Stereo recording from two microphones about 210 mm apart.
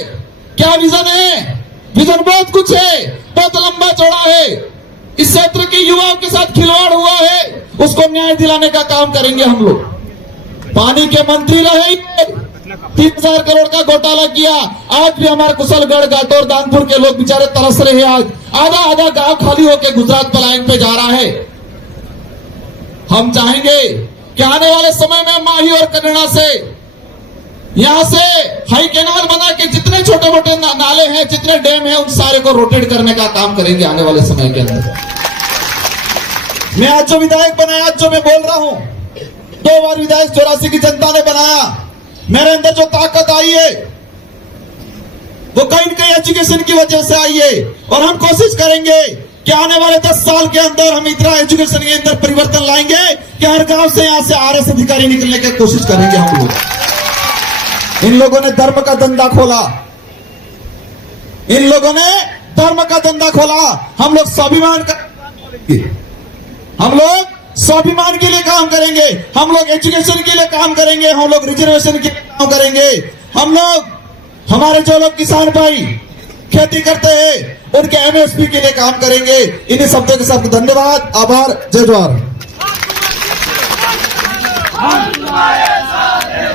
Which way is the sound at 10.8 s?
25° right (ahead or behind).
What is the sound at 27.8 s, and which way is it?
Speech, 25° right (ahead or behind).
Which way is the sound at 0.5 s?
30° right (ahead or behind).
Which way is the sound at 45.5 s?
30° right (ahead or behind).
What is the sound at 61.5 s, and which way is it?
A man's voice, 20° right (ahead or behind).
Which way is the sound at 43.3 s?
30° right (ahead or behind).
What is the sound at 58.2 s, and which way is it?
A man's voice, 15° right (ahead or behind).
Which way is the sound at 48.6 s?
35° right (ahead or behind).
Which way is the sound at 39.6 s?
30° right (ahead or behind).